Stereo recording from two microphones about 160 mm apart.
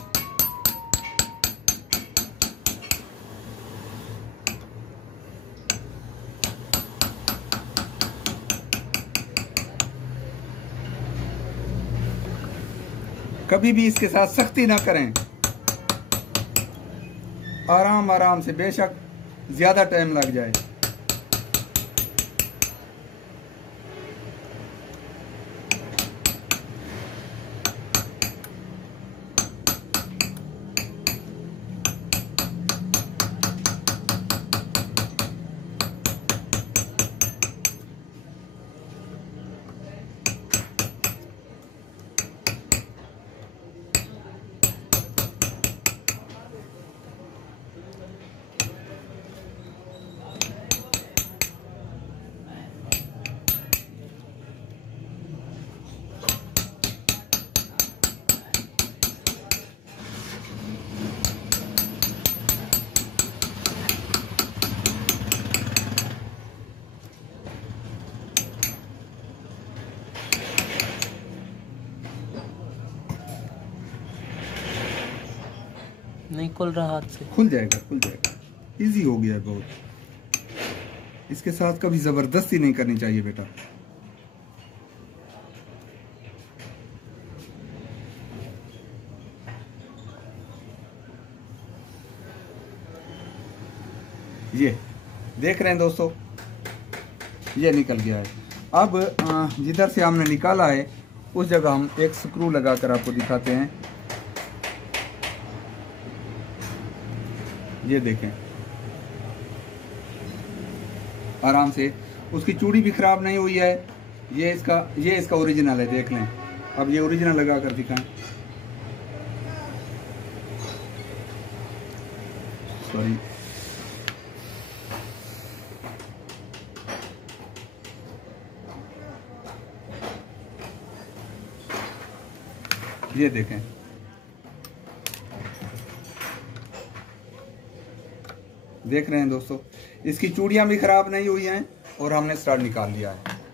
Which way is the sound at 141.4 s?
50° left (ahead or behind).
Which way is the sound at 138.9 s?
65° left (ahead or behind).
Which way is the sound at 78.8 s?
60° left (ahead or behind).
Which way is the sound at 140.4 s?
65° left (ahead or behind).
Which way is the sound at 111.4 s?
50° left (ahead or behind).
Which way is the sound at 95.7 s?
45° left (ahead or behind).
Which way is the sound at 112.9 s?
45° left (ahead or behind).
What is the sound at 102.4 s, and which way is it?
Speech, 10° left (ahead or behind).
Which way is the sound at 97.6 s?
30° left (ahead or behind).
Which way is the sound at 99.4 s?
25° left (ahead or behind).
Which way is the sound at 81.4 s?
65° left (ahead or behind).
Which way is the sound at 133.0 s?
55° left (ahead or behind).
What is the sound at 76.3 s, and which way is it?
Speech, 5° left (ahead or behind).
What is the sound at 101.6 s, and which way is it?
Speech, 30° left (ahead or behind).